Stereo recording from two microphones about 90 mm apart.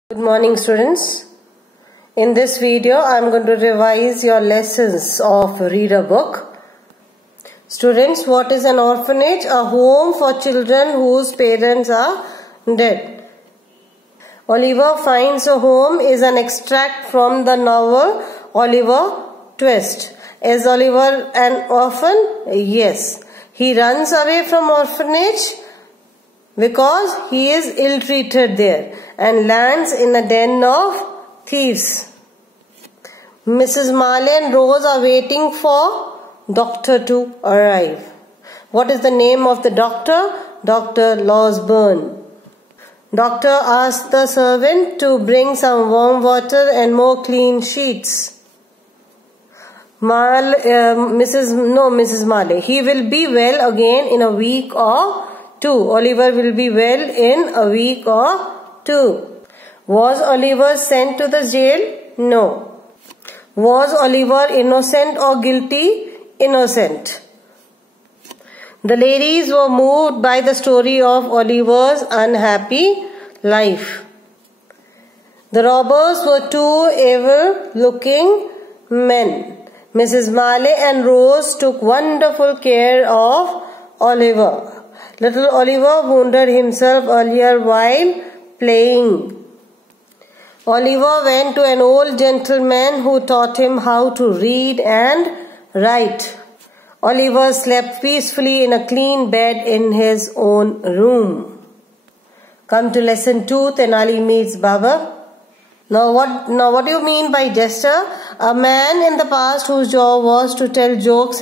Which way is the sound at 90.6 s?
35° left (ahead or behind).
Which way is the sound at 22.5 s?
30° left (ahead or behind).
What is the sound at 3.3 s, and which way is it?
A woman's voice, 35° left (ahead or behind).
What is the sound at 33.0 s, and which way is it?
Speech, 40° left (ahead or behind).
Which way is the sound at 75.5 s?
40° left (ahead or behind).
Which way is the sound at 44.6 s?
40° left (ahead or behind).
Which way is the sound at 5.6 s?
30° left (ahead or behind).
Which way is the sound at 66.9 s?
30° left (ahead or behind).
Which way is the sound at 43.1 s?
35° left (ahead or behind).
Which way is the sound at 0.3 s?
55° left (ahead or behind).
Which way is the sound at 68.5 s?
20° left (ahead or behind).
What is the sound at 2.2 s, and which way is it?
A woman's voice, 25° left (ahead or behind).